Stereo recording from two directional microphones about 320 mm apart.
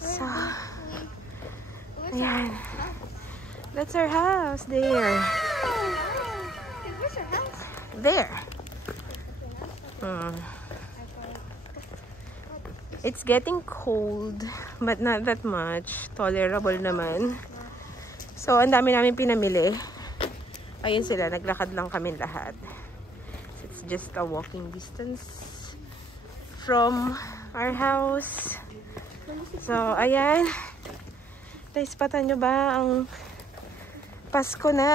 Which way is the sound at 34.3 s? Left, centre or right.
Centre.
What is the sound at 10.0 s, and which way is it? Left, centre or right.
Speech, centre.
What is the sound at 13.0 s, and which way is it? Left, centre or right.
A woman's voice, centre.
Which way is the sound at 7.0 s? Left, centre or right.
Left.